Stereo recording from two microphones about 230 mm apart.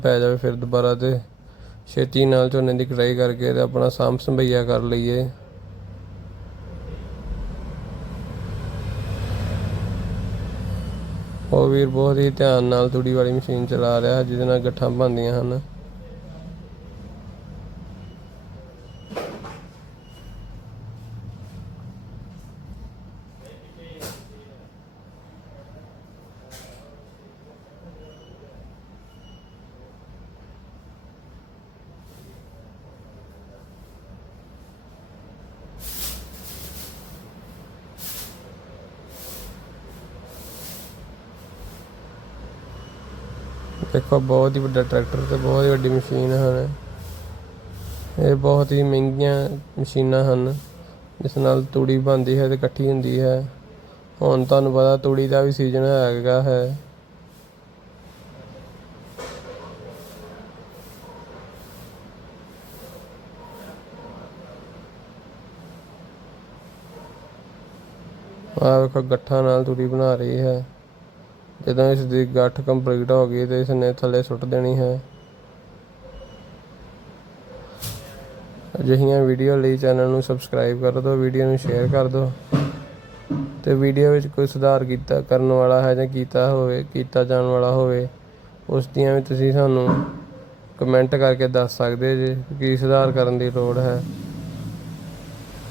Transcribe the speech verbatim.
ਪੈ ਜਾਵੇ ਫਿਰ ਦੁਬਾਰਾ ਤੇ ਛੇਤੀ ਨਾਲ ਝੋਨੇ ਦੀ ਕਟਾਈ ਕਰਕੇ ਤੇ ਆਪਣਾ ਸਾਂਭ ਸੰਭਈਆ ਕਰ ਲਈਏ। ਉਹ ਵੀਰ ਬਹੁਤ ਹੀ ਧਿਆਨ ਨਾਲ ਤੂੜੀ ਵਾਲੀ ਮਸ਼ੀਨ ਚਲਾ ਰਿਹਾ ਜਿਹਦੇ ਨਾਲ ਗੱਠਾਂ ਬਣਦੀਆਂ ਹਨ। देखो बहुत ही बड़ा ट्रैक्टर तो बहुत ही वड्डी मशीन है। ये बहुत ही महंगिया मशीनां हैं जिस नाल तूड़ी बनती है तो इकट्ठी होंदी है। हुण तुहानूं पता तूड़ी का भी सीजन हैगा है। आ देखो गट्ठा नाल तूड़ी बना रही है। ਜਦੋਂ ਇਸ ਦੀ ਗੱਠ ਕੰਪਲੀਟ ਹੋ ਗਈ ਤੇ ਇਸ ਨੇ ਥੱਲੇ ਸੁੱਟ ਦੇਣੀ ਹੈ। ਅਜਿਹੀਆਂ ਵੀਡੀਓ ਲਈ ਚੈਨਲ ਨੂੰ ਸਬਸਕ੍ਰਾਈਬ ਕਰ ਦਿਓ, ਵੀਡੀਓ ਨੂੰ ਸ਼ੇਅਰ ਕਰ ਦਿਓ ਤੇ ਵੀਡੀਓ ਵਿੱਚ ਕੋਈ ਸੁਧਾਰ ਕੀਤਾ ਕਰਨ ਵਾਲਾ ਹੈ ਜਾਂ ਕੀਤਾ ਹੋਵੇ ਕੀਤਾ ਜਾਣ ਵਾਲਾ ਹੋਵੇ ਉਸ ਦੀਆਂ ਵੀ ਤੁਸੀਂ ਸਾਨੂੰ ਕਮੈਂਟ ਕਰਕੇ ਦੱਸ ਸਕਦੇ ਜੇ ਕੀ ਸੁਧਾਰ ਕਰਨ ਦੀ ਲੋੜ ਹੈ।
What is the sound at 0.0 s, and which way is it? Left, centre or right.
Speech, centre.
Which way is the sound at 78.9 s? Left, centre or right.
Centre.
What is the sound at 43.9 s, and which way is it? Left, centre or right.
Speech, centre.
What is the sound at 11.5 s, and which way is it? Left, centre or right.
Speech, centre.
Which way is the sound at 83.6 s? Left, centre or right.
Centre.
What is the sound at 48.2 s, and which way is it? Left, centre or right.
Speech, centre.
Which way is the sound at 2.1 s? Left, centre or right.
Centre.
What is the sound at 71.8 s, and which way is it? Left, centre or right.
Speech, centre.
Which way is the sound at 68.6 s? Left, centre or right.
Centre.